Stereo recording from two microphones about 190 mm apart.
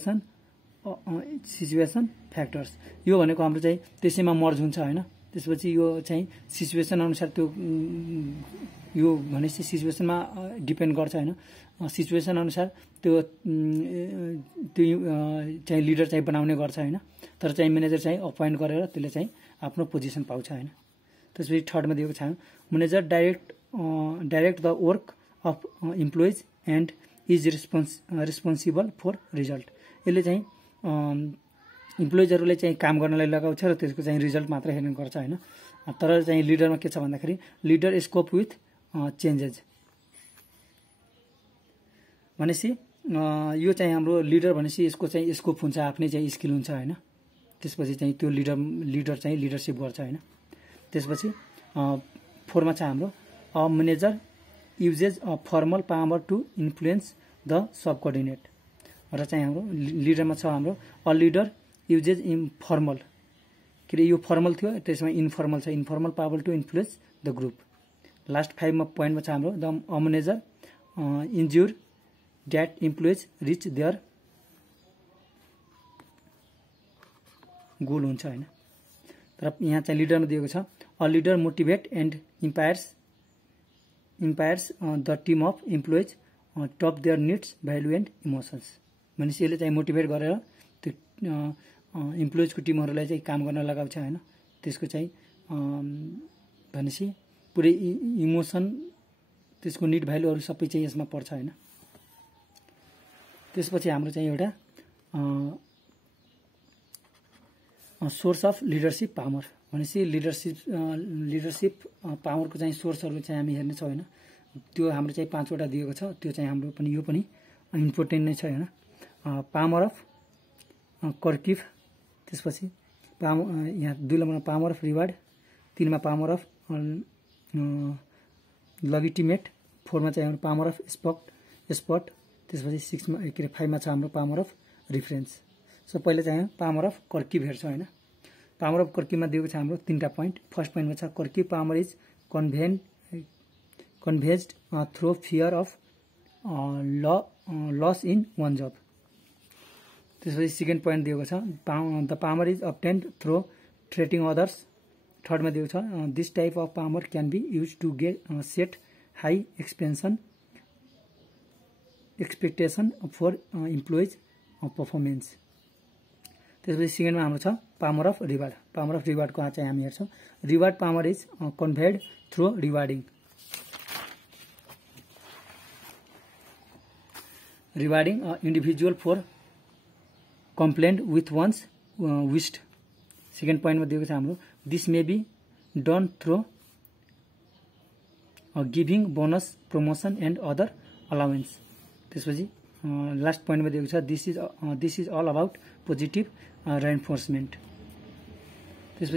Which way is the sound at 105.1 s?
10° right (ahead or behind).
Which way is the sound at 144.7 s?
20° left (ahead or behind).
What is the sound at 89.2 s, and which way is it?
Speech, 5° left (ahead or behind).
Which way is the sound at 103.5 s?
5° left (ahead or behind).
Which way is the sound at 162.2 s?
15° left (ahead or behind).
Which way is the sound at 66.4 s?
Centre (ahead or behind).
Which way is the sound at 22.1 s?
Centre (ahead or behind).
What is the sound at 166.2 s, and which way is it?
Speech, 10° left (ahead or behind).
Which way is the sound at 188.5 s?
5° right (ahead or behind).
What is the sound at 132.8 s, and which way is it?
Speech, 20° left (ahead or behind).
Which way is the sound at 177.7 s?
Centre (ahead or behind).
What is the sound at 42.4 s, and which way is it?
Speech, centre (ahead or behind).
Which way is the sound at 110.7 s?
Centre (ahead or behind).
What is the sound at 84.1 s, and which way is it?
Speech, 5° left (ahead or behind).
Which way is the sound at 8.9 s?
Centre (ahead or behind).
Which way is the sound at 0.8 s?
5° left (ahead or behind).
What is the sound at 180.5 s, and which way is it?
Speech, centre (ahead or behind).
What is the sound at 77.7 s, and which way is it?
Speech, centre (ahead or behind).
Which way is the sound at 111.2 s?
10° left (ahead or behind).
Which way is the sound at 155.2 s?
5° left (ahead or behind).